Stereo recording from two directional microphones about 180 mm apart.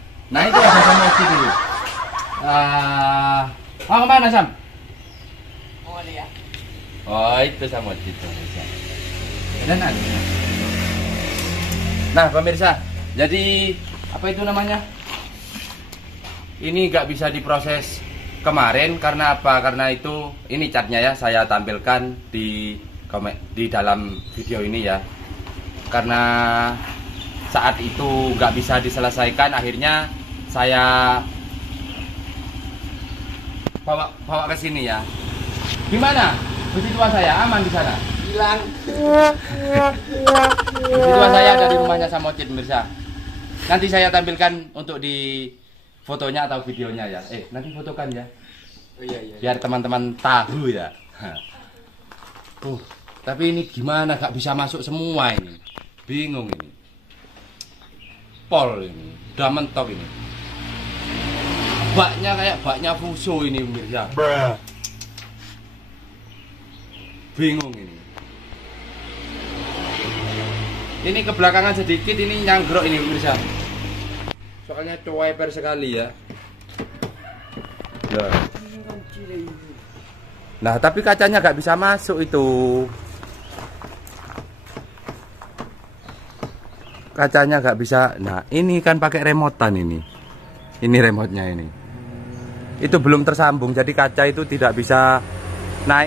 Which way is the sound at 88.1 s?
Centre (ahead or behind).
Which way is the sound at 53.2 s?
15° right (ahead or behind).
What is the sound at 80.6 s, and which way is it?
A man's voice, 10° right (ahead or behind).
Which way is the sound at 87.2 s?
15° right (ahead or behind).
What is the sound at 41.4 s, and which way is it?
A man's voice, 15° right (ahead or behind).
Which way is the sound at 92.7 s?
10° right (ahead or behind).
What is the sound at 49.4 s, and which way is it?
A man's voice, 10° right (ahead or behind).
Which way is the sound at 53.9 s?
25° right (ahead or behind).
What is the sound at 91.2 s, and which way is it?
A man's voice, 20° right (ahead or behind).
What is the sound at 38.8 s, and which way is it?
A man's voice, centre (ahead or behind).